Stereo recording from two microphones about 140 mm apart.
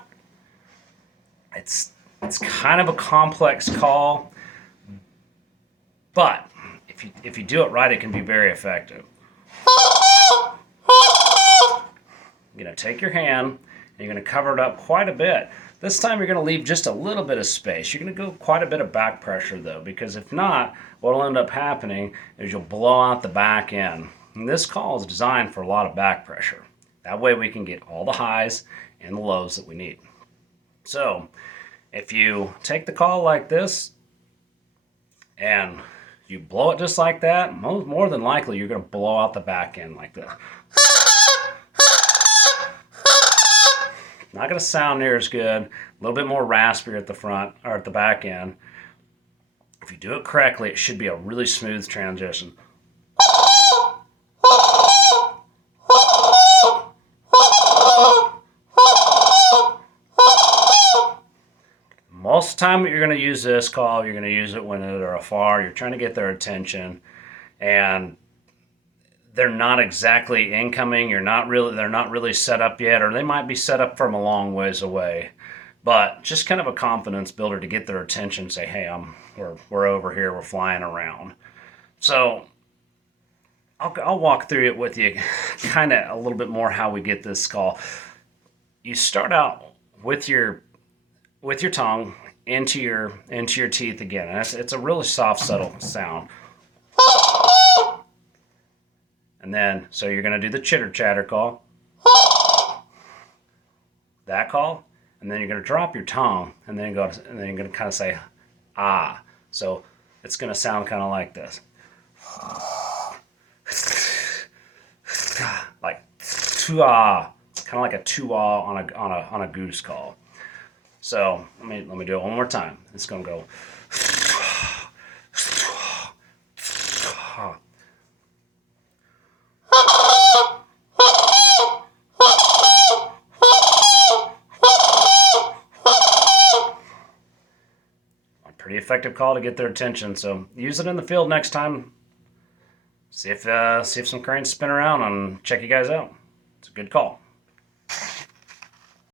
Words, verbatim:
It's, it's kind of a complex call, but if you, if you do it right, it can be very effective. You're going to take your hand, and you're going to cover it up quite a bit. This time you're going to leave just a little bit of space. You're going to go quite a bit of back pressure though, because if not, what will end up happening is you'll blow out the back end. And this call is designed for a lot of back pressure. That way we can get all the highs and the lows that we need. So if you take the call like this and you blow it just like that, more than likely you're going to blow out the back end like this. Not going to sound near as good, a little bit more raspier at the front or at the back end. If you do it correctly, it should be a really smooth transition. Most of the time you're going to use this call, you're going to use it when they're afar, you're trying to get their attention, and they're not exactly incoming, you're not really, they're not really set up yet, or they might be set up from a long ways away. But just kind of a confidence builder to get their attention, say, hey, I'm, we're, we're over here, we're flying around. So I'll, I'll walk through it with you kind of a little bit more how we get this call. You start out with your with your tongue into your into your teeth again. And it's, it's a really soft, subtle sound. And then, so you're going to do the chitter chatter call. That call. And then you're going to drop your tongue. And then, you go to, and then you're going to kind of say, ah. So it's going to sound kind of like this. Like, tu-ah. It's kind of like a tu-ah on a, on a, on a goose call. So let me, let me do it one more time. It's going to go. Pretty effective call to get their attention. So use it in the field next time. See if uh, see if some cranes spin around and check you guys out. It's a good call.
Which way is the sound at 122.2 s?
45° left (ahead or behind).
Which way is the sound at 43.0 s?
35° left (ahead or behind).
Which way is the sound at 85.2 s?
45° left (ahead or behind).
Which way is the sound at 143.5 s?
45° left (ahead or behind).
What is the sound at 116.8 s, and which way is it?
Speech, 45° left (ahead or behind).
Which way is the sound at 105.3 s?
45° left (ahead or behind).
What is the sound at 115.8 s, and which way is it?
Shuffling cards, 50° left (ahead or behind).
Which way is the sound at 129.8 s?
10° left (ahead or behind).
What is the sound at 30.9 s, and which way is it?
Speech, 45° left (ahead or behind).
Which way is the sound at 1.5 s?
45° left (ahead or behind).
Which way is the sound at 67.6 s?
45° left (ahead or behind).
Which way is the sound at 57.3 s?
40° left (ahead or behind).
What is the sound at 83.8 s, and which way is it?
Speech, 45° left (ahead or behind).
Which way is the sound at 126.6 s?
45° left (ahead or behind).